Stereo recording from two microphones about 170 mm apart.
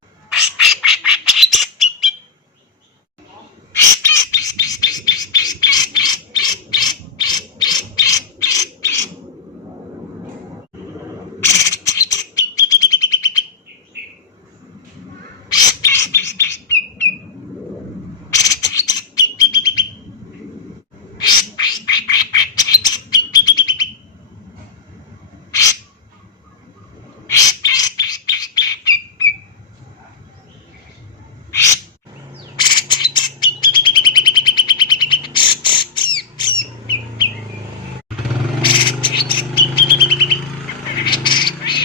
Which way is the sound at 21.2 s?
25° left (ahead or behind).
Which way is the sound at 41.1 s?
25° left (ahead or behind).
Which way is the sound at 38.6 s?
30° left (ahead or behind).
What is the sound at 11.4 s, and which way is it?
Bird, 15° left (ahead or behind).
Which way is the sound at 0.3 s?
Centre (ahead or behind).